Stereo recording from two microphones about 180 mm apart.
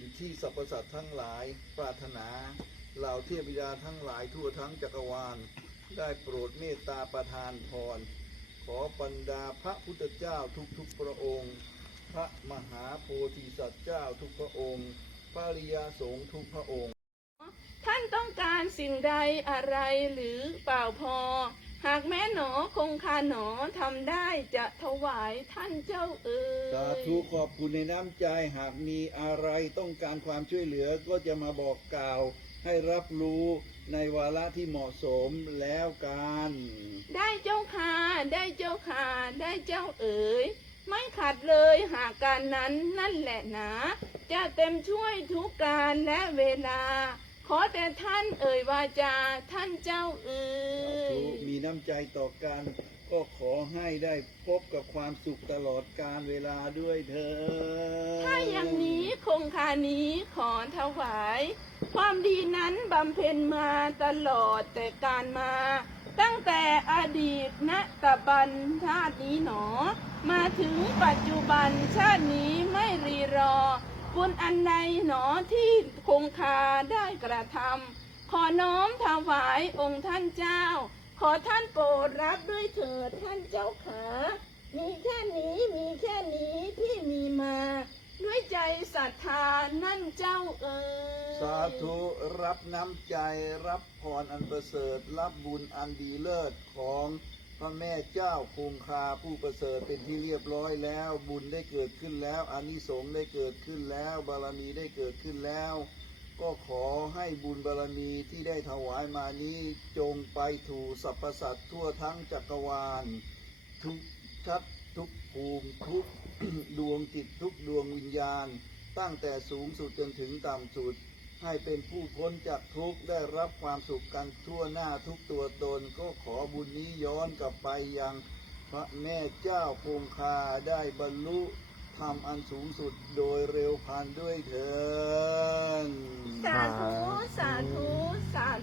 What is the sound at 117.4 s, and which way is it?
Speech, 20° right (ahead or behind).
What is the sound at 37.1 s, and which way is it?
Speech, 10° left (ahead or behind).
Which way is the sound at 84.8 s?
20° left (ahead or behind).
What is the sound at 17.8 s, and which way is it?
A woman's voice, 5° left (ahead or behind).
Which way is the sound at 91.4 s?
20° right (ahead or behind).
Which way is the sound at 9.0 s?
20° right (ahead or behind).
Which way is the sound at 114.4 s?
20° right (ahead or behind).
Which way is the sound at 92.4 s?
20° right (ahead or behind).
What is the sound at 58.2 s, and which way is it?
A woman's voice, centre (ahead or behind).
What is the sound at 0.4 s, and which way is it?
Speech, 15° right (ahead or behind).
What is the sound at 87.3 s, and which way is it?
A woman's voice, 15° left (ahead or behind).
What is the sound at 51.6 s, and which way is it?
Speech, 40° right (ahead or behind).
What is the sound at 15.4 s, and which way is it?
Speech, 20° right (ahead or behind).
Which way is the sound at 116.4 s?
20° right (ahead or behind).